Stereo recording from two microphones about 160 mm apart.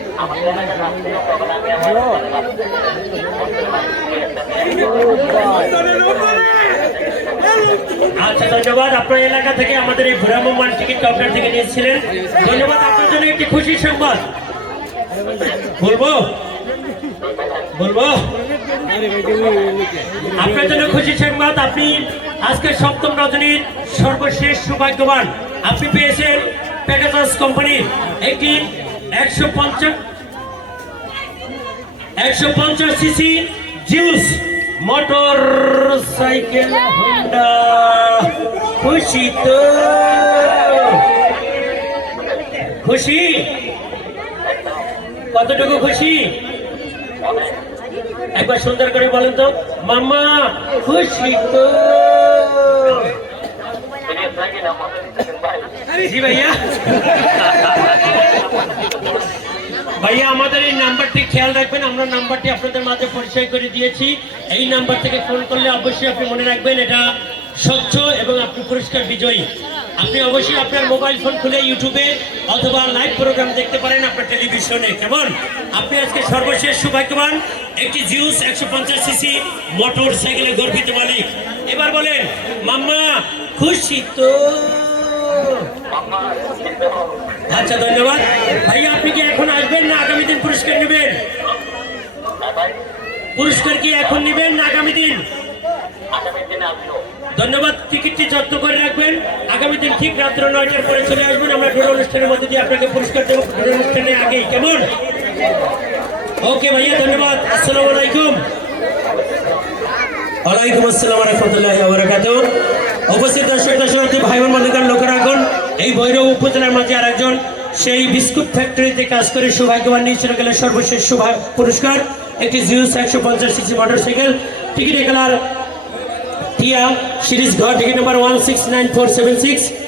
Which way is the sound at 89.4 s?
30° right (ahead or behind).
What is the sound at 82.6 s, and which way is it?
A man's voice, 60° right (ahead or behind).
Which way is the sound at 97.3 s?
30° right (ahead or behind).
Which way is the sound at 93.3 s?
35° right (ahead or behind).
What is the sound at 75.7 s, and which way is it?
A man's voice, 30° right (ahead or behind).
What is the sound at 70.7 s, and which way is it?
A man's voice, 20° right (ahead or behind).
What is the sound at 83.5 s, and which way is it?
Speech, 45° right (ahead or behind).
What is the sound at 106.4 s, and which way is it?
A man's voice, 30° right (ahead or behind).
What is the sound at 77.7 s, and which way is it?
Speech, 75° right (ahead or behind).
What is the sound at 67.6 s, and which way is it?
A man's voice, 10° right (ahead or behind).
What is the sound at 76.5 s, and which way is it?
A man's voice, 10° right (ahead or behind).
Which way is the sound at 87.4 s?
30° right (ahead or behind).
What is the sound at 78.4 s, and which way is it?
A man's voice, 65° right (ahead or behind).